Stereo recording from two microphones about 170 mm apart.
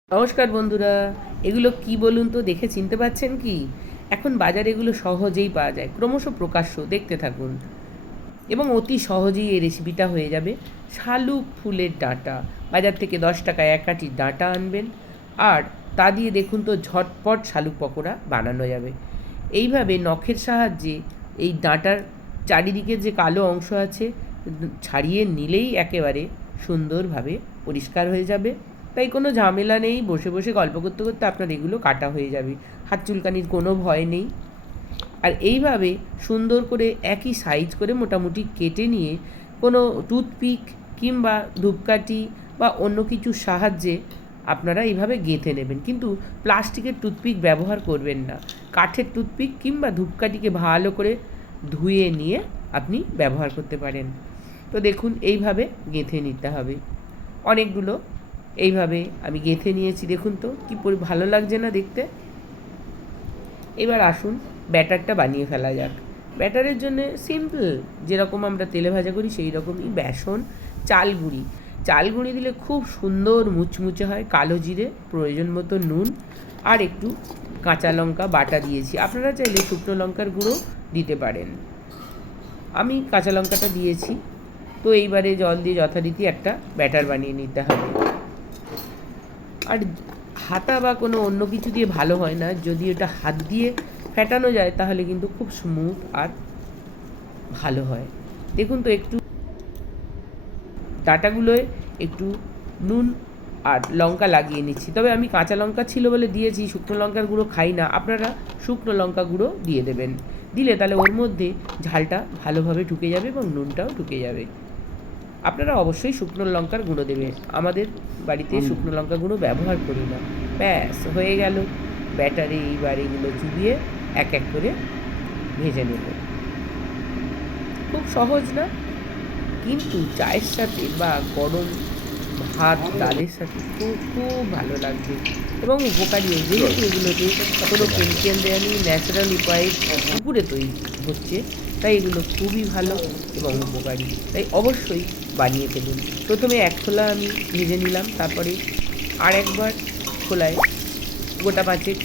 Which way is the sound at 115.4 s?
10° left (ahead or behind).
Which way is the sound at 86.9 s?
15° left (ahead or behind).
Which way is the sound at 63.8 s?
20° left (ahead or behind).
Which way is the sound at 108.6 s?
10° left (ahead or behind).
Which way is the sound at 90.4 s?
20° left (ahead or behind).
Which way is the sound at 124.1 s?
15° left (ahead or behind).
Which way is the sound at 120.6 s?
15° left (ahead or behind).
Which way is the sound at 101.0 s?
15° left (ahead or behind).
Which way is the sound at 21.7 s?
15° left (ahead or behind).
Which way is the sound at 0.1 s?
10° left (ahead or behind).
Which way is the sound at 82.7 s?
15° left (ahead or behind).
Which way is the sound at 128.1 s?
15° left (ahead or behind).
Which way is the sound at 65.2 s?
15° left (ahead or behind).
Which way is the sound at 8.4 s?
15° left (ahead or behind).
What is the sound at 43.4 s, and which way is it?
Speech, 15° left (ahead or behind).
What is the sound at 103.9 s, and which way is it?
Speech, 10° left (ahead or behind).